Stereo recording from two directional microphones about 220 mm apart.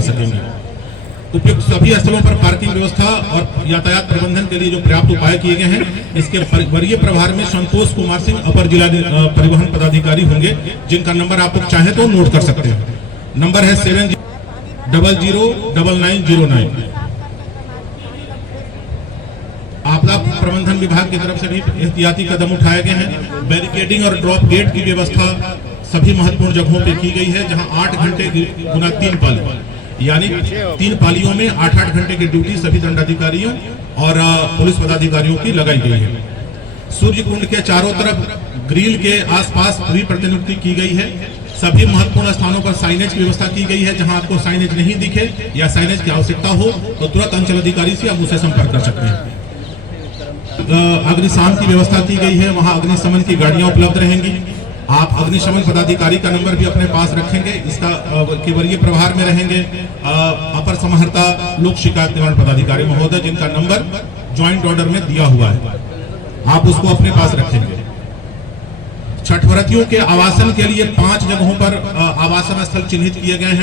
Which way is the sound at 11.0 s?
50° left (ahead or behind).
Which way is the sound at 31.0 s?
50° left (ahead or behind).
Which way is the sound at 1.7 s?
50° left (ahead or behind).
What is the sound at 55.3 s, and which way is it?
A man's voice, 50° left (ahead or behind).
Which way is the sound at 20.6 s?
50° left (ahead or behind).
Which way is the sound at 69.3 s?
50° left (ahead or behind).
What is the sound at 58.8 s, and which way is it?
A man's voice, 45° left (ahead or behind).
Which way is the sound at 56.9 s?
50° left (ahead or behind).